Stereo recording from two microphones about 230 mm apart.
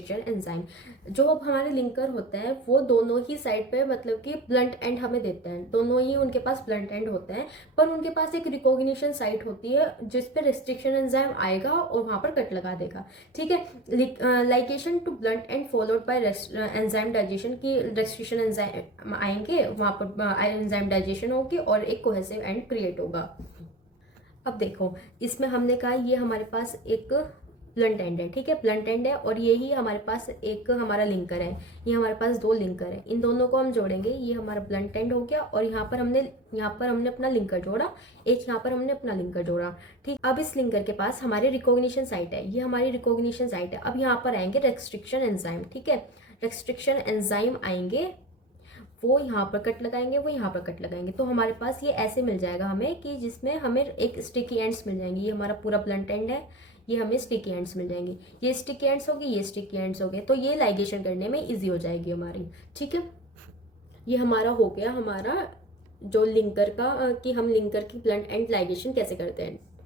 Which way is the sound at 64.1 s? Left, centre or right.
Left.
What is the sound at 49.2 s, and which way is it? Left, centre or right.
A woman's voice, left.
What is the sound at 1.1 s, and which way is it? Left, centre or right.
A woman's voice, left.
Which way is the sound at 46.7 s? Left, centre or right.
Left.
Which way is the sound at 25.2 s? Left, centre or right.
Left.